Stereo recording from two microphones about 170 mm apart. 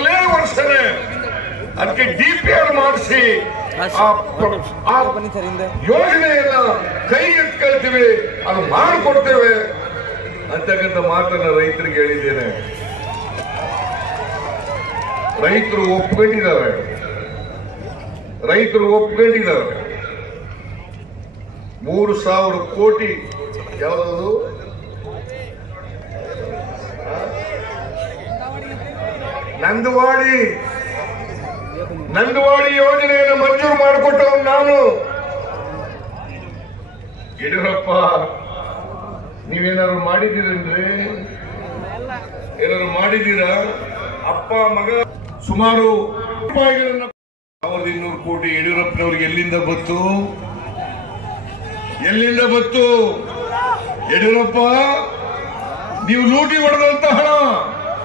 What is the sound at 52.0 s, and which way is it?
A man's voice, 50° left (ahead or behind).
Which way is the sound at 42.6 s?
50° left (ahead or behind).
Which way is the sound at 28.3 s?
60° right (ahead or behind).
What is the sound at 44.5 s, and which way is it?
A man's voice, 65° left (ahead or behind).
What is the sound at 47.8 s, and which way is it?
A man's voice, 55° left (ahead or behind).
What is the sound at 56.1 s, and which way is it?
A man's voice, 55° left (ahead or behind).